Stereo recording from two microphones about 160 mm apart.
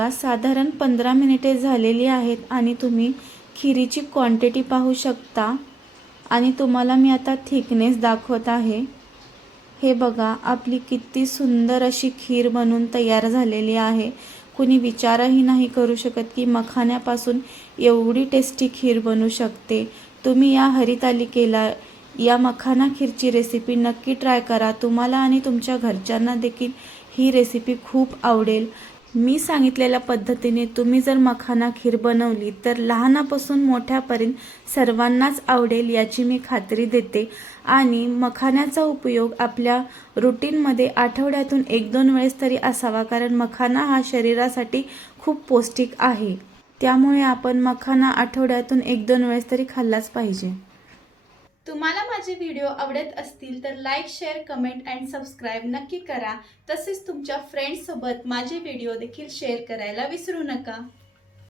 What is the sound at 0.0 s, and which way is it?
A woman's voice, 15° right (ahead or behind).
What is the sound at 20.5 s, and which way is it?
A woman's voice, 15° right (ahead or behind).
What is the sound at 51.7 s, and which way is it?
A woman's voice, centre (ahead or behind).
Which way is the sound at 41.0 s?
15° right (ahead or behind).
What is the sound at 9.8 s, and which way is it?
A woman's voice, 15° right (ahead or behind).